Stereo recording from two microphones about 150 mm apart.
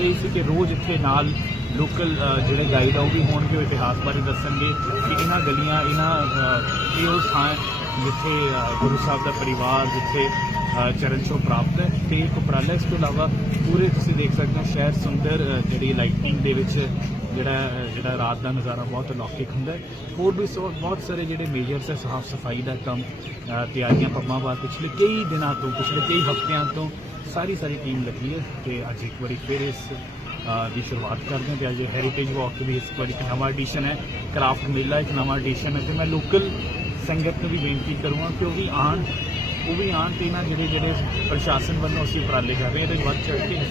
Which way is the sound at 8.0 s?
20° right (ahead or behind).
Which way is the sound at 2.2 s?
20° right (ahead or behind).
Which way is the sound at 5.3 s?
20° right (ahead or behind).